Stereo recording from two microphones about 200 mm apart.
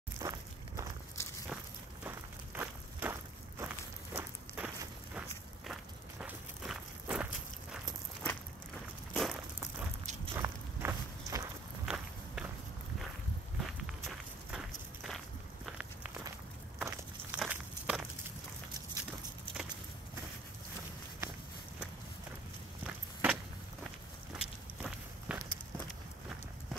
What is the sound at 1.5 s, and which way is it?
Walk, 5° right (ahead or behind).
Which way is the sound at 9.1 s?
Centre (ahead or behind).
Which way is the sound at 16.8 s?
10° right (ahead or behind).